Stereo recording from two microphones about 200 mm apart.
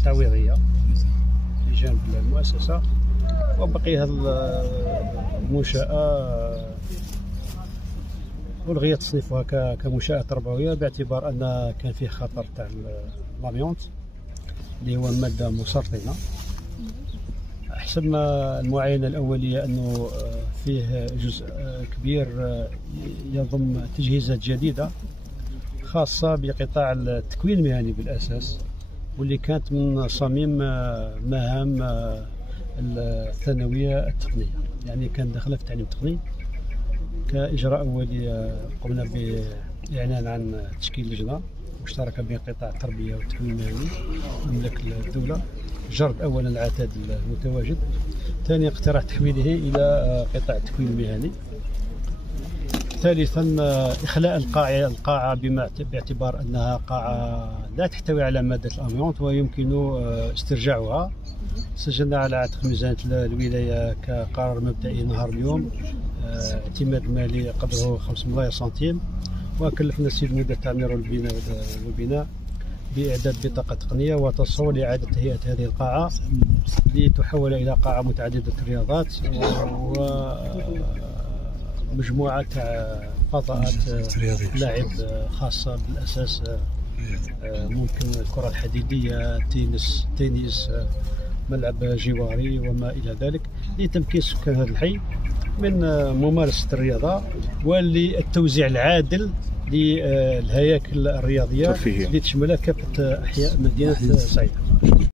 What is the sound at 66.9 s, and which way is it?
Speech, 5° right (ahead or behind).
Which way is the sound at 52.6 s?
Centre (ahead or behind).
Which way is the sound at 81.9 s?
5° right (ahead or behind).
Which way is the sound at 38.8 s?
5° left (ahead or behind).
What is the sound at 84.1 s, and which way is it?
Speech, 50° right (ahead or behind).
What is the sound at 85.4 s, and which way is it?
Speech, 5° right (ahead or behind).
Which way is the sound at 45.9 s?
5° right (ahead or behind).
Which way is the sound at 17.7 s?
10° right (ahead or behind).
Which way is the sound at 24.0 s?
10° right (ahead or behind).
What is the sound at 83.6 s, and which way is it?
Speech, 50° right (ahead or behind).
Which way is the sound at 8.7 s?
15° right (ahead or behind).